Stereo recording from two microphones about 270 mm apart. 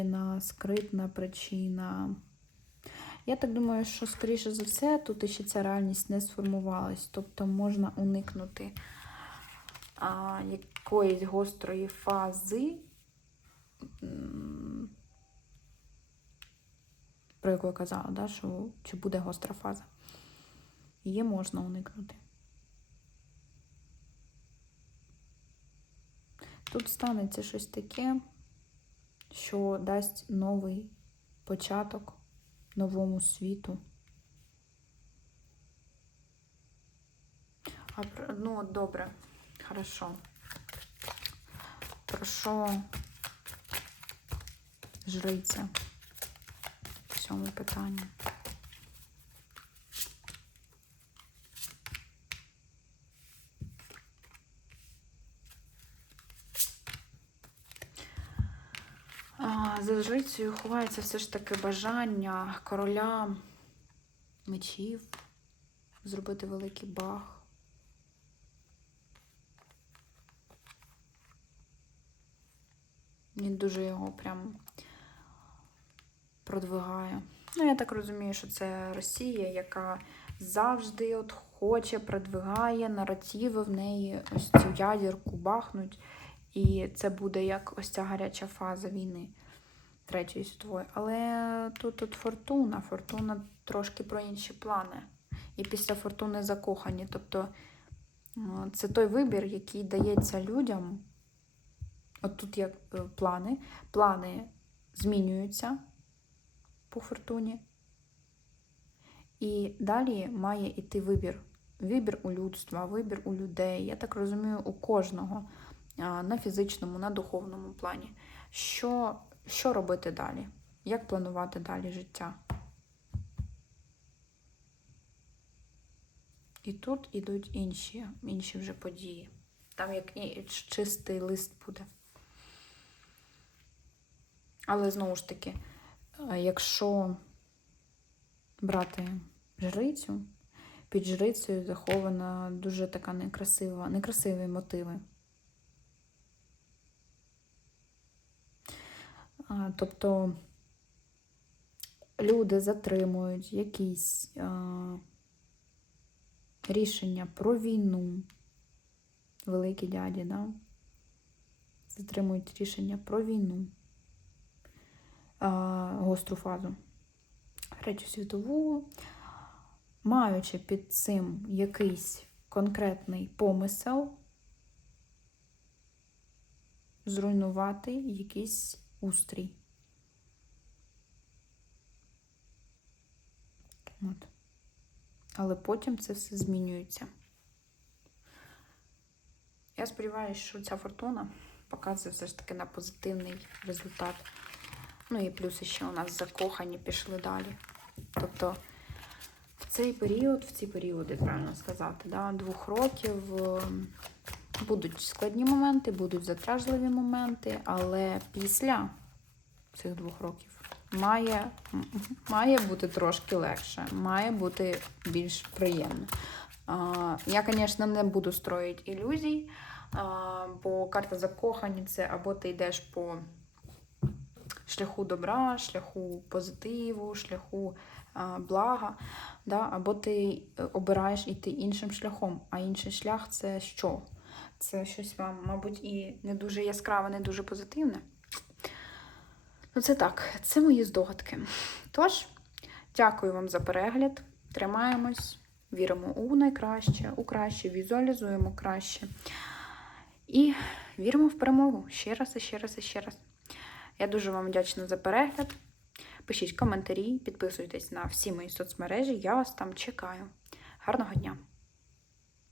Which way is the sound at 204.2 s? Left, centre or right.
Centre.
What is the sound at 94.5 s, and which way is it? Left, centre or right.
Speech, centre.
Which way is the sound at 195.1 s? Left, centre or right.
Centre.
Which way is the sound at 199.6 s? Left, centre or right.
Centre.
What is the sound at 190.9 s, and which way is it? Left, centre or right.
Speech, centre.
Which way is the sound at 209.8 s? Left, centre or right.
Centre.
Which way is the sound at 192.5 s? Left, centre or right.
Centre.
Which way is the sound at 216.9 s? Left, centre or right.
Centre.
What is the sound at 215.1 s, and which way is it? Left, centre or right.
Speech, centre.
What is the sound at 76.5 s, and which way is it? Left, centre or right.
Speech, centre.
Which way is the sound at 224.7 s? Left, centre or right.
Centre.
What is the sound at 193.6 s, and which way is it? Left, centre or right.
Speech, centre.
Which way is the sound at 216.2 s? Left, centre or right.
Centre.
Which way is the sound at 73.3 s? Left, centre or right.
Centre.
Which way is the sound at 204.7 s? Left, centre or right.
Centre.